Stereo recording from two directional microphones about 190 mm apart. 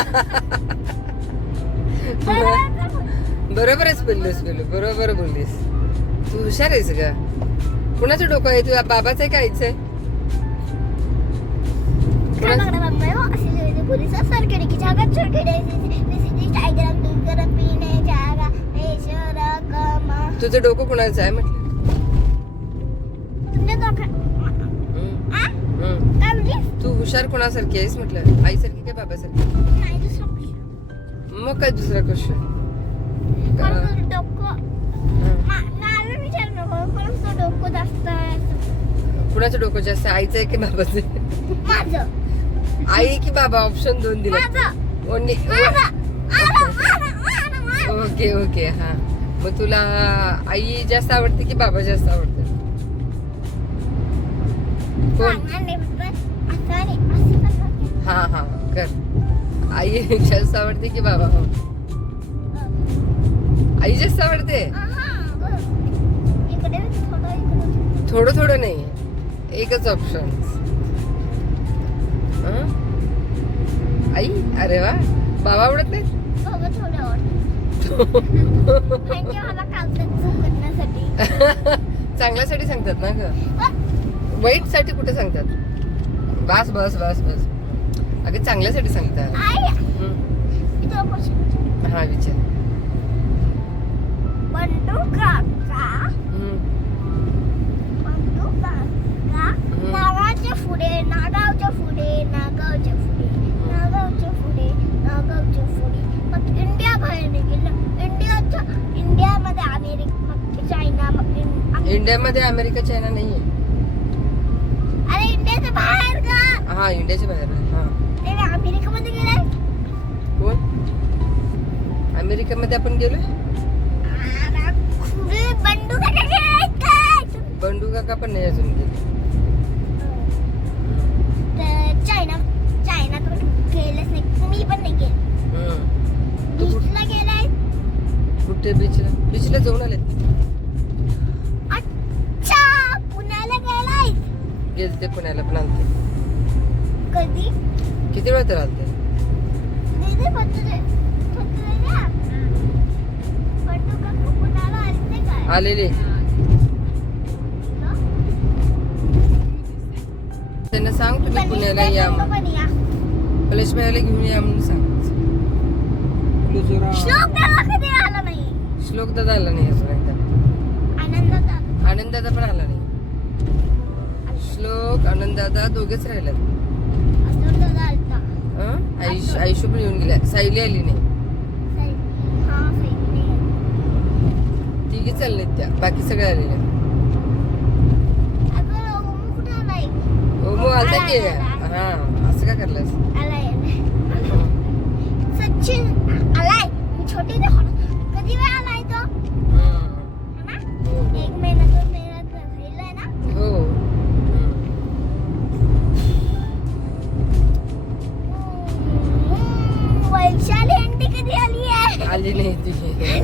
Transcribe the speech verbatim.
बरोबरच बोललीस पिलू, बरोबर बोललीस. तू हुशार आहेस ग. कुणाचं डोकं आहे? तू बाबाचं आहे का आईचं आहे? तुझं डोकं कुणाचं आहे म्हटलं? तू हुशार कोणासारखी आहेस म्हटलं? आईसारखी काय बाबासारखी? मग काय दुसरा क्वेश्चन? कुणाचं डोकं जास्त, आईचं आहे की बाबाचं? आई की बाबा? ऑप्शन दोन दिले. ओके ओके हा. मग तुला आई जास्त आवडते की बाबा जास्त आवडते? हा हा कर. आई जास्त आवडते की बाबा? आई जास्त आवडते. थोडं थोडं नाही, एकच ऑप्शन आई. अरे वा. बाबा आवडत नाही? चांगल्यासाठी सांगतात ना ग, वाईट साठी कुठे सांगतात? बस बस बस बस अगं चांगल्यासाठी सांगतात. हा विचार. बंडू काका बंडू काका नागावच्या पुढे नागावच्या पुढे नागावच्या पुढे नागावच्या पुढे नागावच्या पुढे मग इंडिया बाहेर निघालं. इंडियाच्या इंडियामध्ये अमेरिका, मग चायना, मग इंडियामध्ये अमेरिका चायना नाहीये. अरे इंडियाच्या बाहेर का? हा इंडियाच्या बाहेर. हा ते अमेरिकेमध्ये गेलाय. कोण? अमेरिकेमध्ये आपण गेलोय? बंडू काका गेलाय काय? बंडू काका पण नाही अजून गेले. चायना चायना तर गेलंच नाही. मी पण नाही गेले. बीचला गेलाय. कुठे बीचला? बीचला जाऊन आले. अच्छा पुण्याला गेलाय. गेलते पुण्याला पण आलते. कधी? किती वेळा तर आलते. दीदी पत्ते पत्ते ना. बंडू काका पुण्याला आलते काय? आलेले. त्यांना सांग तुम्ही पुण्याला या, कलेश भाईला घेऊन या म्हणून सांग. श्लोक दादा कधी आला नाही. श्लोक दादा आला नाही अजून. आनंद दादा आनंद दादा पण आला नाही. श्लोक आनंद दादा दोघेच राहिलेत. दादा आलता. आयुष आयुष पण येऊन गेल्या. सायली आली नाही. तिघी चाललेत त्या, बाकी सगळे आलेले. ओमू आलता की? हा असं का करलास? सचिन आलाय. छोटे कधी वेळ आलाय तो? एक महिना दोन महिन्यात राहिलाय ना. हो वैशाली आंटी कधी आली आहे? आली नाही तुझी.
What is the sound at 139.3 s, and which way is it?
Speech, 25° left (ahead or behind).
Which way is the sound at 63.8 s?
30° left (ahead or behind).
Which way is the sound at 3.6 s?
30° left (ahead or behind).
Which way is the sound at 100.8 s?
5° right (ahead or behind).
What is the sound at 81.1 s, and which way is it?
Speech, 30° left (ahead or behind).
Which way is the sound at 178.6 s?
25° left (ahead or behind).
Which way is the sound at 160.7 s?
25° left (ahead or behind).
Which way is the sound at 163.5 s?
30° left (ahead or behind).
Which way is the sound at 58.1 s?
30° left (ahead or behind).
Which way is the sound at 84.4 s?
30° left (ahead or behind).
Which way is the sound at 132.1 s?
10° right (ahead or behind).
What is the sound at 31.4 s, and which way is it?
Speech, 30° left (ahead or behind).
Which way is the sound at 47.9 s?
35° left (ahead or behind).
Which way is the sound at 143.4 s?
10° right (ahead or behind).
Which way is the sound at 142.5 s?
5° right (ahead or behind).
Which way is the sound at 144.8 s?
25° left (ahead or behind).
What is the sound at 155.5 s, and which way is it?
Speech, 20° left (ahead or behind).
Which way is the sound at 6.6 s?
35° left (ahead or behind).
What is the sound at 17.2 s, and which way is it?
Vehicle, 10° right (ahead or behind).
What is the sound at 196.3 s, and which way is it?
Vehicle, centre (ahead or behind).